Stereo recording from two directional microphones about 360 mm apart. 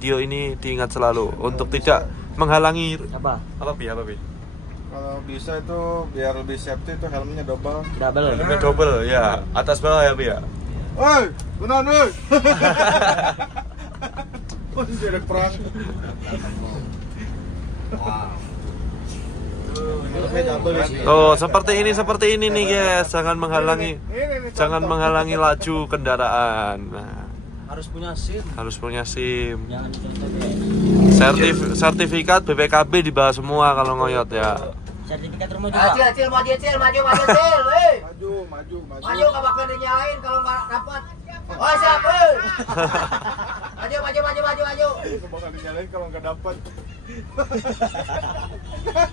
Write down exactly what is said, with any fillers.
Video ini diingat selalu untuk tidak menghalangi apa? Apa bi? Apa bi? Kalau bisa itu biar lebih safety itu helmnya double. Double. Helmnya double ya. Atas bawah ya bi ya. Woi, benar woi. Oh, ini ada perang. Tuh, seperti ini seperti ini nih guys, jangan menghalangi jangan menghalangi laju kendaraan. Nah, harus punya SIM. Harus punya SIM. Sertif, sertifikat B P K B di bawah semua kalau ngoyot ya. Sertifikat rumah juga. Acil, acil, maju, acil, maju, maju, acil, hei. Maju, maju, maju. Maju, nggak bakal dinyalain kalau nggak dapat. Oh, siap, hei. Maju, maju, maju, maju, maju. Nggak bakal dinyalain kalau nggak dapat.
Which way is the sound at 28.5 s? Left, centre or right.
Centre.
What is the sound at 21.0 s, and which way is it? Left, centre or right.
A man's voice, centre.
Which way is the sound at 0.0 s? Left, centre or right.
Centre.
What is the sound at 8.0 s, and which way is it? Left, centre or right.
Speech, centre.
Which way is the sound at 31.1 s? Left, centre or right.
Centre.